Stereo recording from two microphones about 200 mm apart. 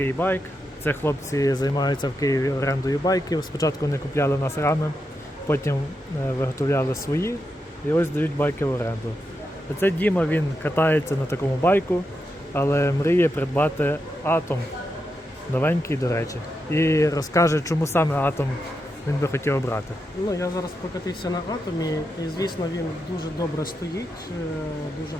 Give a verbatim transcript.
Байк. Це хлопці займаються в Києві орендою байків. Спочатку вони купляли в нас рами, потім виготовляли свої і ось дають байки в оренду. А це Діма, він катається на такому байку, але мріє придбати Атом. Новенький, до речі. І розкаже, чому саме Атом він би хотів обрати. Ну, я зараз прокатився на Атомі і, звісно, він дуже добре стоїть, дуже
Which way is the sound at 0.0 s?
10° left (ahead or behind).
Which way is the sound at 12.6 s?
15° left (ahead or behind).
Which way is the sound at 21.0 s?
20° left (ahead or behind).